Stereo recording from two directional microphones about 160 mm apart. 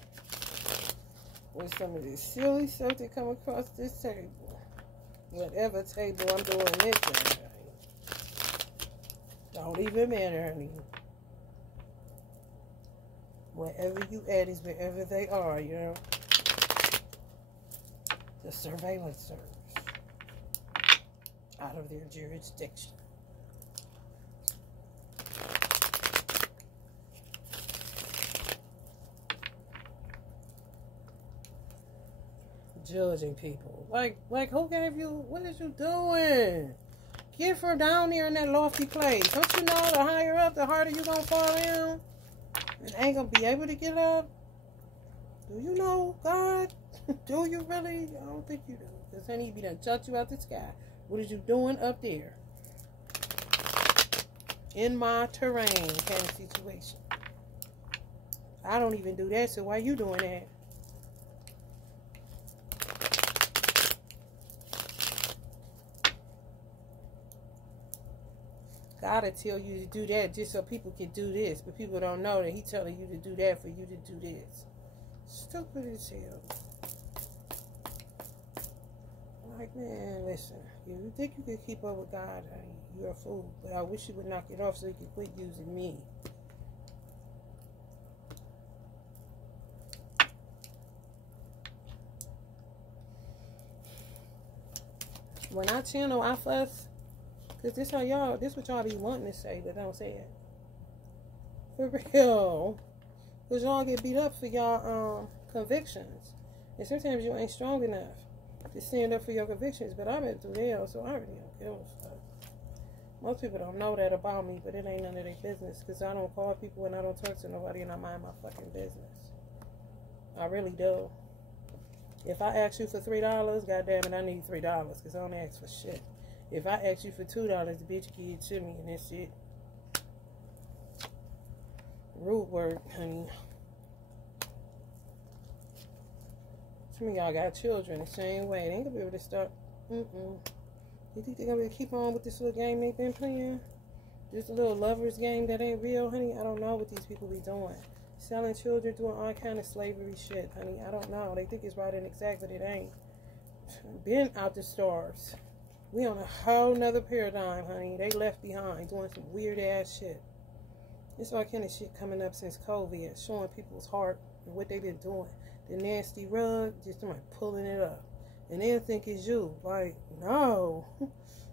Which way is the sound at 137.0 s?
25° right (ahead or behind).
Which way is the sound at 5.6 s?
20° right (ahead or behind).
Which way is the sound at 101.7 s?
25° right (ahead or behind).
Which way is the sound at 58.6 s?
20° right (ahead or behind).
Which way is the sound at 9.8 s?
20° right (ahead or behind).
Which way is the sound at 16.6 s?
10° left (ahead or behind).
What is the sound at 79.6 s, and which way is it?
Speech, 20° right (ahead or behind).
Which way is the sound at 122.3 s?
25° right (ahead or behind).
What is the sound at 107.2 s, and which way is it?
Speech, 25° right (ahead or behind).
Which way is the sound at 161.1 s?
20° right (ahead or behind).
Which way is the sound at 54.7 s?
20° right (ahead or behind).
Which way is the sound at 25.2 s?
10° left (ahead or behind).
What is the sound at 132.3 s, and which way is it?
Speech, 25° right (ahead or behind).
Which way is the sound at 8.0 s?
5° right (ahead or behind).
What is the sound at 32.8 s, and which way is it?
Speech, 35° right (ahead or behind).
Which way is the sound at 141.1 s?
20° right (ahead or behind).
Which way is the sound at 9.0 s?
20° right (ahead or behind).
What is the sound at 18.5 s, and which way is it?
Speech, 20° right (ahead or behind).